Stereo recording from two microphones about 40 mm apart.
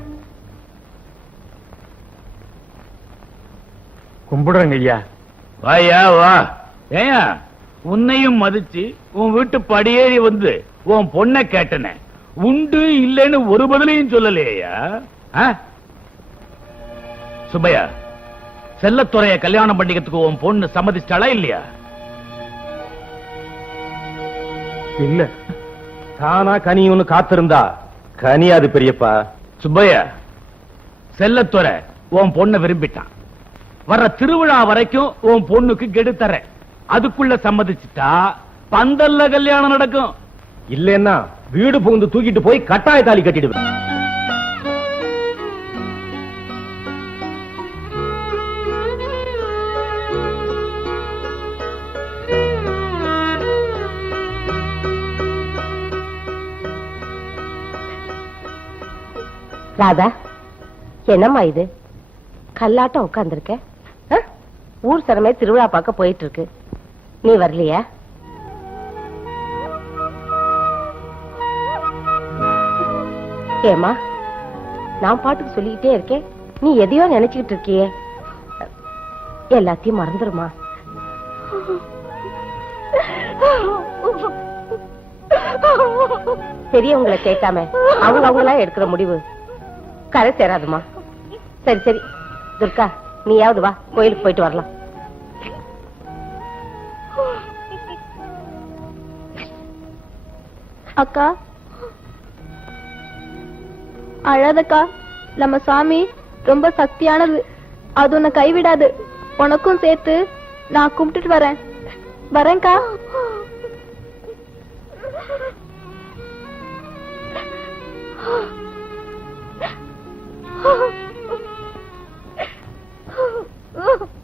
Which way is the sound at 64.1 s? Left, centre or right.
Left.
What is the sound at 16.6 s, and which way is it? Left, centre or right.
Music, left.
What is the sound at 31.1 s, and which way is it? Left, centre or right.
A man's voice, left.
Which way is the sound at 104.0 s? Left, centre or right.
Left.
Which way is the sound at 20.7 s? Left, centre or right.
Left.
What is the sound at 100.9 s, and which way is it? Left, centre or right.
Speech, left.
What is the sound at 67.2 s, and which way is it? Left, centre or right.
Speech, left.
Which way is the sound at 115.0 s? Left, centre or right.
Left.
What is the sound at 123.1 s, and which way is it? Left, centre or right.
Gasp, left.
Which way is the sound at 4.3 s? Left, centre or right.
Left.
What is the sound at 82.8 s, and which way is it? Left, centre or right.
Music, left.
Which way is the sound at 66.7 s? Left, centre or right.
Left.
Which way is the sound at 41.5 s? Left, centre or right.
Left.